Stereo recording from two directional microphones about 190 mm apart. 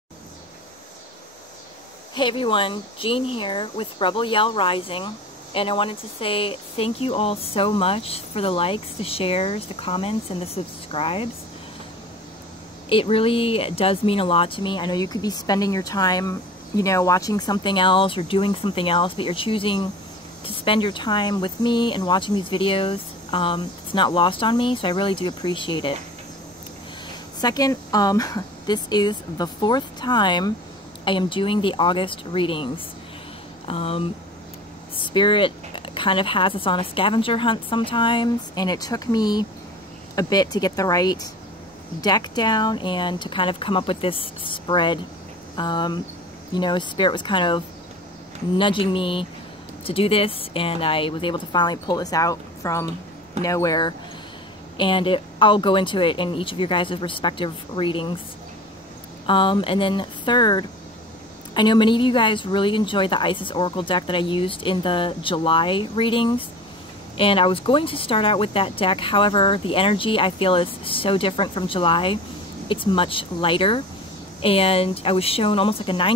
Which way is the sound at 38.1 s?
25° left (ahead or behind).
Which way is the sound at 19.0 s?
25° left (ahead or behind).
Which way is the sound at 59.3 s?
25° left (ahead or behind).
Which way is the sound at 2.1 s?
25° left (ahead or behind).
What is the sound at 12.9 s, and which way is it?
Speech, 30° left (ahead or behind).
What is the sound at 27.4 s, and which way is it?
Speech, 20° left (ahead or behind).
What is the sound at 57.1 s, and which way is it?
Speech, 25° left (ahead or behind).